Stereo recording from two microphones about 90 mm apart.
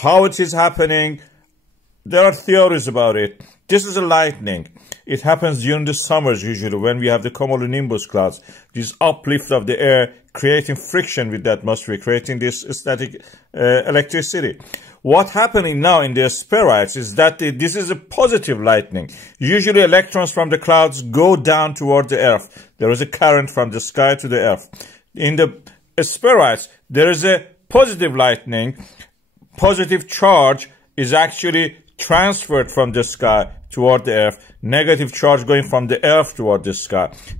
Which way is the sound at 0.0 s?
30° left (ahead or behind).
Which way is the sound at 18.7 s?
30° left (ahead or behind).